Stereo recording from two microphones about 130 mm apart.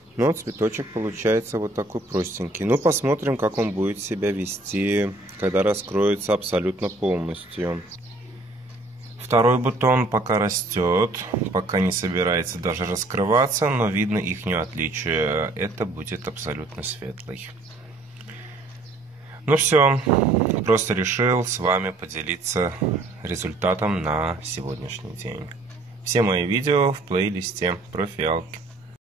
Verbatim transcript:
Но цветочек получается вот такой простенький. Ну, посмотрим, как он будет себя вести, когда раскроется абсолютно полностью. Второй бутон пока растет, пока не собирается даже раскрываться, но видно ихнее отличие. Это будет абсолютно светлый. Ну все, просто решил с вами поделиться результатом на сегодняшний день. Все мои видео в плейлисте про фиалки.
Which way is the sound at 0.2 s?
20° right (ahead or behind).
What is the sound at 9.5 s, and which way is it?
Speech, 15° right (ahead or behind).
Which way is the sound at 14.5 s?
20° right (ahead or behind).